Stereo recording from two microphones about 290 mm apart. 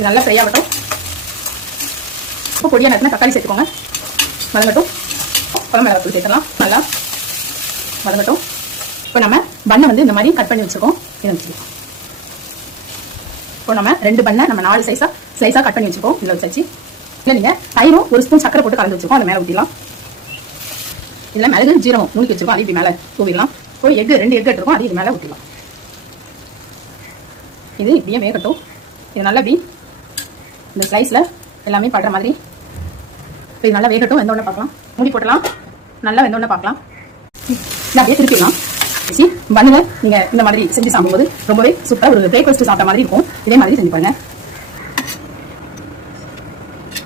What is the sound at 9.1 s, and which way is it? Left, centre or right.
Speech, centre.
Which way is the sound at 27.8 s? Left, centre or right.
Centre.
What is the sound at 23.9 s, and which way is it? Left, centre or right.
A woman's voice, centre.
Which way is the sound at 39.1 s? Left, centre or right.
Centre.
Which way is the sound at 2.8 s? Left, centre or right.
Centre.